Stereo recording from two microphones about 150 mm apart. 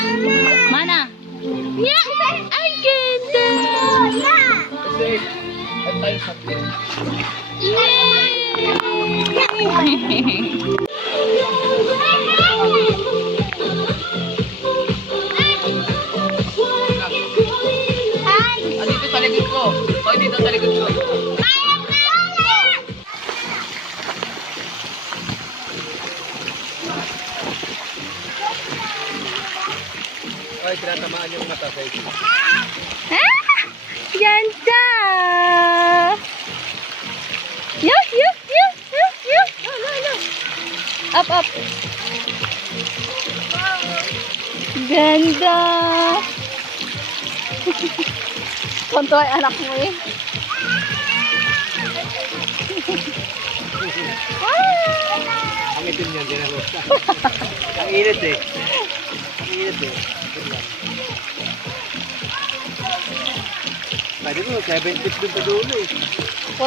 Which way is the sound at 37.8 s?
15° left (ahead or behind).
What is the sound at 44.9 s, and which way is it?
Speech, 10° left (ahead or behind).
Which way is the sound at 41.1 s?
15° left (ahead or behind).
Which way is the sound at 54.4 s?
15° left (ahead or behind).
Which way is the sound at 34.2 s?
15° left (ahead or behind).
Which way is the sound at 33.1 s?
5° left (ahead or behind).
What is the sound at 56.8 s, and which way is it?
Speech, 20° left (ahead or behind).